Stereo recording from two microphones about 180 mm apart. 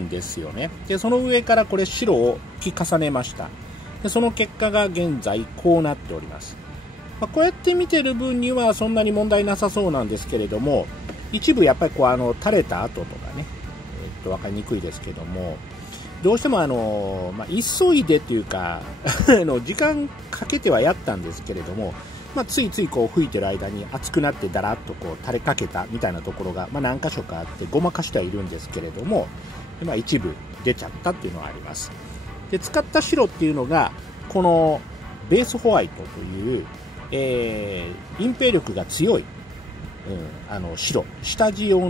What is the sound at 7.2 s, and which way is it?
Speech, 25° left (ahead or behind).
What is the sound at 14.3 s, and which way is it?
Speech, 20° left (ahead or behind).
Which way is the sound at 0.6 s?
20° left (ahead or behind).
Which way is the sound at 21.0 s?
20° left (ahead or behind).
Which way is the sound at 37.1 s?
30° left (ahead or behind).